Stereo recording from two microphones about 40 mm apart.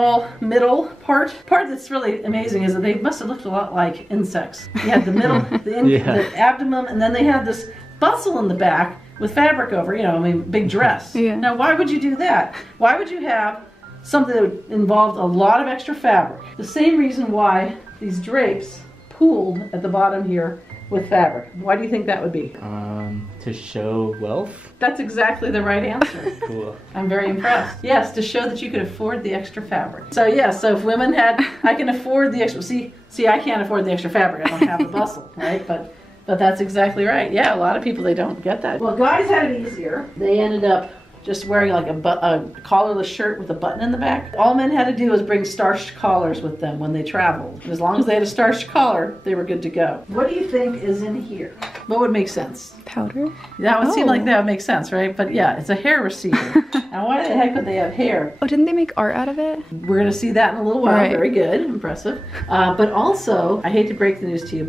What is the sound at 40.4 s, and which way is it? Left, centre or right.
Speech, centre.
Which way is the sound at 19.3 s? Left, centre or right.
Left.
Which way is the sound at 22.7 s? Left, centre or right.
Centre.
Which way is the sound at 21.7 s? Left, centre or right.
Left.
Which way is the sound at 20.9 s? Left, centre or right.
Left.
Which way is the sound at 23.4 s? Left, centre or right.
Centre.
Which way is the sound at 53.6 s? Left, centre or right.
Centre.